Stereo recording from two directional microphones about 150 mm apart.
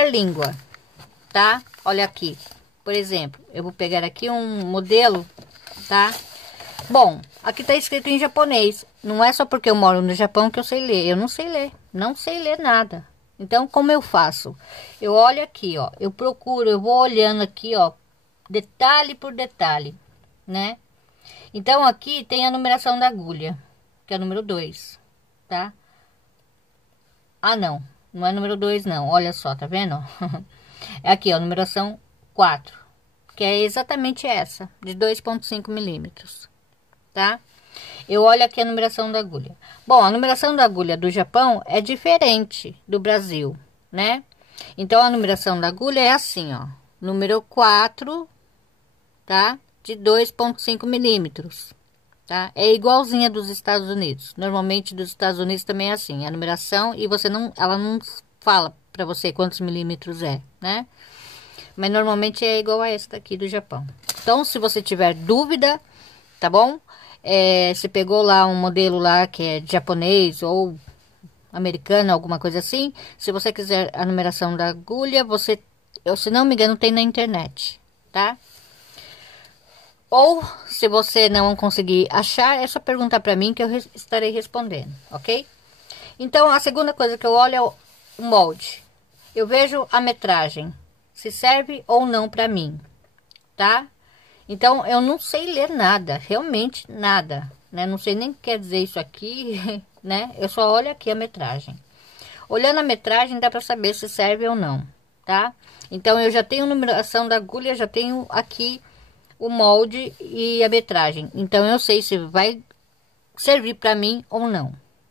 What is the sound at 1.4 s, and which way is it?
Speech, 20° left (ahead or behind).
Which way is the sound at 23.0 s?
20° left (ahead or behind).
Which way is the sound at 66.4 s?
25° left (ahead or behind).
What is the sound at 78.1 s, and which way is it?
Speech, 25° left (ahead or behind).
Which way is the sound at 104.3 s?
35° left (ahead or behind).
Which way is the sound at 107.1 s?
25° left (ahead or behind).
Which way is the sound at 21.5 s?
20° left (ahead or behind).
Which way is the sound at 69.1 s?
25° left (ahead or behind).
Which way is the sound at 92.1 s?
30° left (ahead or behind).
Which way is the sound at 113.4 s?
20° left (ahead or behind).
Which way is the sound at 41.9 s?
45° left (ahead or behind).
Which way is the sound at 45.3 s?
20° left (ahead or behind).